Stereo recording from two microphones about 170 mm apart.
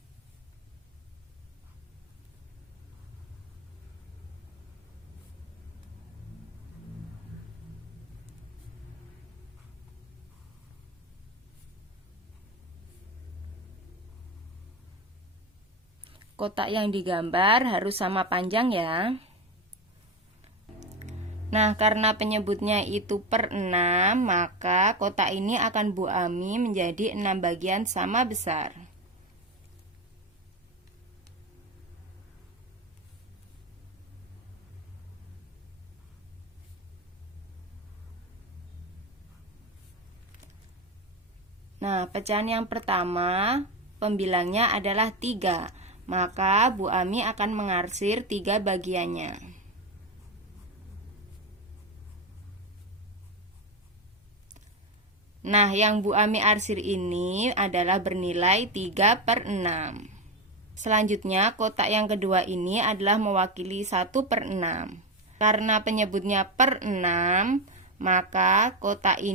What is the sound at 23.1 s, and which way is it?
Speech, 45° right (ahead or behind).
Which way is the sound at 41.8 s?
40° right (ahead or behind).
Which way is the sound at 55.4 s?
40° right (ahead or behind).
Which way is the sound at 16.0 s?
30° right (ahead or behind).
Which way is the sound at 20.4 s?
40° right (ahead or behind).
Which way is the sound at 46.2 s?
40° right (ahead or behind).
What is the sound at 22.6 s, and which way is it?
A woman's voice, 40° right (ahead or behind).